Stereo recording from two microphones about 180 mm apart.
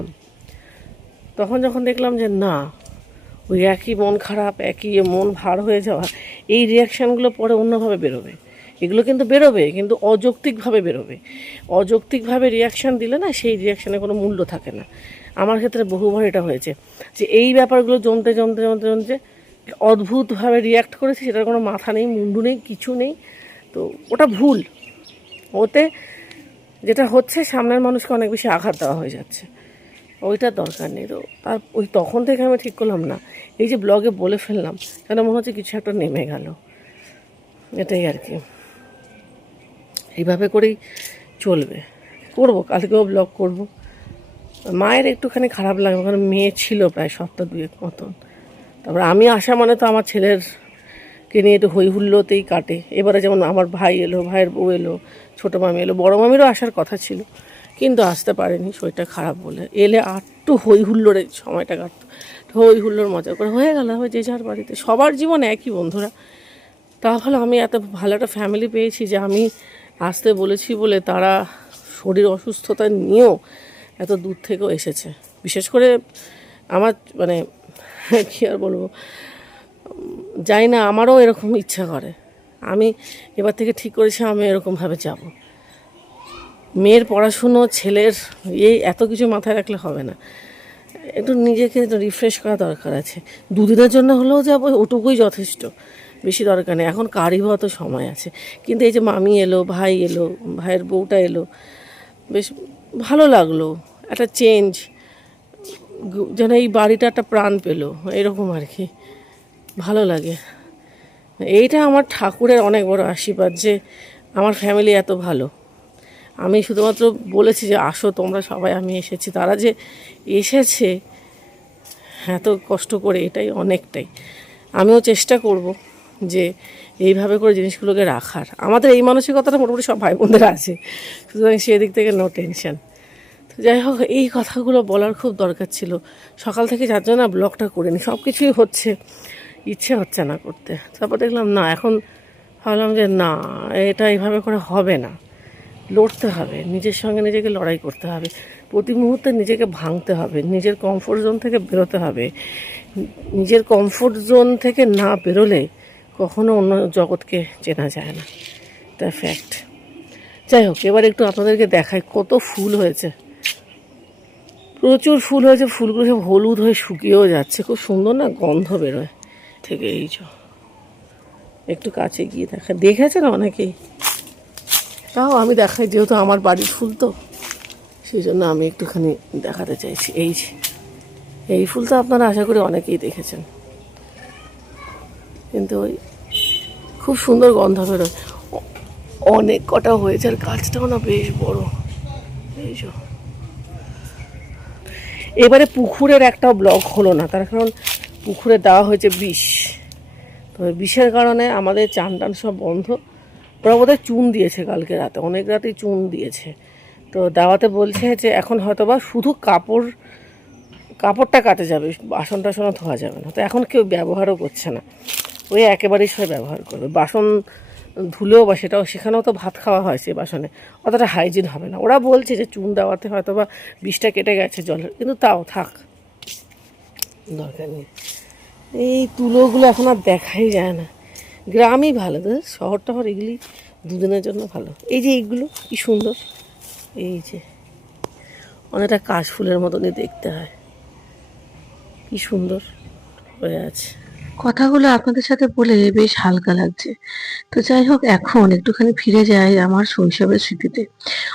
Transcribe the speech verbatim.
তখন যখন দেখলাম যে না, ওই একই মন খারাপ, একই মন ভার হয়ে যাওয়া, এই রিয়াকশানগুলো পরে অন্যভাবে বেরোবে। এগুলো কিন্তু বেরোবে, কিন্তু অযৌক্তিকভাবে বেরোবে। অযৌক্তিকভাবে রিয়াকশান দিলে না, সেই রিয়াকশানে কোনো মূল্য থাকে না। আমার ক্ষেত্রে বহুবার এটা হয়েছে যে এই ব্যাপারগুলো জমতে জমতে জমতে জমতে অদ্ভুতভাবে রিয়াক্ট করেছি, সেটার কোনো মাথা নেই, মুন্ডু নেই, কিছু নেই। তো ওটা ভুল। ওতে যেটা হচ্ছে, সামনের মানুষকে অনেক বেশি আঘাত দেওয়া হয়ে যাচ্ছে, ওইটার দরকার নেই। তো তার ওই তখন থেকে আমি ঠিক করলাম না, এই যে ব্লগে বলে ফেললাম, কেন মনে হচ্ছে কিছু একটা নেমে গেল, এটাই আর কি। এইভাবে করেই চলবে। করবো, কালকেও ব্লগ করব। মায়ের একটুখানি খারাপ লাগবে, কারণ মেয়ে ছিল প্রায় সপ্তাহ দুয়েক মতন। তারপর আমি আসা মানে তো আমার ছেলেরকে নিয়ে একটু হই হুল্লোতেই কাটে। এবারে যেমন আমার ভাই এলো, ভাইয়ের বউ এলো, ছোটো মামি এলো, বড়ো মামিরও আসার কথা ছিল, কিন্তু আসতে পারেনি, শরীরটা খারাপ বলে। এলে আটটু হই হুল্লোড়ে সময়টা কাটতো, হই হুল্লোড় মজা করে হয়ে গেল, হবে যে যার বাড়িতে। সবার জীবন একই বন্ধুরা। তাহলে আমি এত ভালো একটা ফ্যামিলি পেয়েছি যে আমি আসতে বলেছি বলে তারা শরীর অসুস্থতা নিয়েও এত দূর থেকেও এসেছে। বিশেষ করে আমার মানে কী আর বলবো, যাই না, আমারও এরকম ইচ্ছা করে। আমি এবার থেকে ঠিক করেছি আমি এরকমভাবে যাব। মেয়ের পড়াশুনো, ছেলের এই এত কিছু মাথায় রাখলে হবে না। একটু নিজেকে রিফ্রেশ করা দরকার আছে। দুদিনের জন্য হলেও যাবো, ওটুকুই যথেষ্ট, বেশি দরকার নেই। এখন কারিব তো সময় আছে। কিন্তু এই যে মামি এলো, ভাই এলো, ভাইয়ের বউটা এলো, বেশ ভালো লাগলো। একটা চেঞ্জ, যেন এই বাড়িটা একটা প্রাণ পেলো, এরকম আর কি, ভালো লাগে। এইটা আমার ঠাকুরের অনেক বড় আশীর্বাদ যে আমার ফ্যামিলি এত ভালো। আমি শুধুমাত্র বলেছি যে আসো তোমরা সবাই, আমি এসেছি। তারা যে এসেছে এত কষ্ট করে, এটাই অনেকটাই। আমিও চেষ্টা করব যে এইভাবে করে জিনিসগুলোকে রাখার। আমাদের এই মানসিকতাটা মোটামুটি সব ভাই বোনদের আছে, সুতরাং সেদিক থেকে নো টেনশন। তো যাই হোক, এই কথাগুলো বলার খুব দরকার ছিল সকাল থেকে, যার জন্য ব্লগটা করিনি। সব কিছুই হচ্ছে, ইচ্ছে হচ্ছে না করতে। তারপর দেখলাম না, এখন ভাবলাম যে না, এটা এইভাবে করে হবে না, লড়তে হবে, নিজের সঙ্গে নিজেকে লড়াই করতে হবে, প্রতি মুহূর্তে নিজেকে ভাঙতে হবে, নিজের কমফোর্ট জোন থেকে বেরোতে হবে। নিজের কমফোর্ট জোন থেকে না বেরোলে কখনো অন্য জগৎকে চেনা যায় না, এটা ফ্যাক্ট। যাই হোক, এবার একটু আপনাদেরকে দেখাই কত ফুল হয়েছে। প্রচুর ফুল হয়েছে, ফুলগুলো সব হলুদ হয়ে শুকিয়েও যাচ্ছে, খুব সুন্দর না গন্ধ বেরোয় থেকে। এই যে একটু কাছে গিয়ে দেখা, দেখেছে না অনেকেই, তাও আমি দেখাই, যেহেতু আমার বাড়ির ফুল তো সেই জন্য আমি একটুখানি দেখাতে চাইছি। এই যে এই ফুল তো আপনারা আশা করি অনেকেই দেখেছেন, কিন্তু ওই খুব সুন্দর গন্ধ বেরোয়। অনেক কটা হয়েছে, আর গাছটাও না বেশ বড়। এই যে এবারে পুকুরের একটা ব্লক হলো না, তার কারণ পুকুরে দেওয়া হয়েছে বিষ। তো বিষের কারণে আমাদের চান টান সব বন্ধ। ওরা বোধহয় চুন দিয়েছে কালকে রাতে, অনেক রাতেই চুন দিয়েছে। তো দাওয়াতে বলছে যে এখন হয়তো বা শুধু কাপড় কাপড়টা কাটে যাবে, বাসন টাসনও ধোয়া যাবে না। তো এখন কেউ ব্যবহারও করছে না, ওই একেবারেই সবাই ব্যবহার করবে। বাসন ধুলেও বা সেটাও, সেখানেও তো ভাত খাওয়া হয়, সে বাসনে অতটা হাইজিন হবে না। ওরা বলছে যে চুন দেওয়াতে হয়তো বা বিষটা কেটে গেছে জলের, কিন্তু তাও থাক, দরকার নেই। এই তুলোগুলো এখন আর দেখাই যায় না। গ্রামই ভালো, শহর টহর এগুলি দুদিনের জন্য ভালো। এই যে এইগুলো কি সুন্দর, এই যে অনেকটা কাশফুলের মতনই দেখতে হয়, কি সুন্দর হয়ে আছে। কথাগুলো আপনাদের সাথে বলে বেশ হালকা লাগছে। তো যাই হোক, এখন একটুখানি ফিরে যাই আমার শৈশবের স্মৃতিতে।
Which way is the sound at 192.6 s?
Centre (ahead or behind).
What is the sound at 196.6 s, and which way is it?
Speech, 5° right (ahead or behind).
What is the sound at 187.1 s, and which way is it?
Speech, 10° right (ahead or behind).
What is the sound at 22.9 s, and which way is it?
Speech, 15° left (ahead or behind).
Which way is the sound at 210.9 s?
10° left (ahead or behind).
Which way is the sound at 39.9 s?
10° left (ahead or behind).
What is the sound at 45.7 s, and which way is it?
Speech, 10° left (ahead or behind).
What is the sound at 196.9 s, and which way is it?
Speech, 10° left (ahead or behind).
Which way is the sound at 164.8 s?
15° left (ahead or behind).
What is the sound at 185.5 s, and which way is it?
Speech, 5° right (ahead or behind).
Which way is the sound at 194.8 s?
10° left (ahead or behind).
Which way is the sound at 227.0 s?
5° right (ahead or behind).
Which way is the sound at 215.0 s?
Centre (ahead or behind).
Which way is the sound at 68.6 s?
Centre (ahead or behind).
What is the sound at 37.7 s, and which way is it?
Speech, 15° left (ahead or behind).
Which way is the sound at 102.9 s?
Centre (ahead or behind).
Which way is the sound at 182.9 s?
10° right (ahead or behind).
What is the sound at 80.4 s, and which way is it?
Speech, 5° right (ahead or behind).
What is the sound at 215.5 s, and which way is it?
Speech, 5° left (ahead or behind).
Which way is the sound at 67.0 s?
5° right (ahead or behind).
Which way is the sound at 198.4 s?
20° left (ahead or behind).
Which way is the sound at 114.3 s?
Centre (ahead or behind).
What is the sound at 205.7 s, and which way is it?
Speech, 15° left (ahead or behind).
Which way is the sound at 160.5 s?
25° left (ahead or behind).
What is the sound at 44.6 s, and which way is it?
Speech, 15° left (ahead or behind).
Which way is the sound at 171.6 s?
5° right (ahead or behind).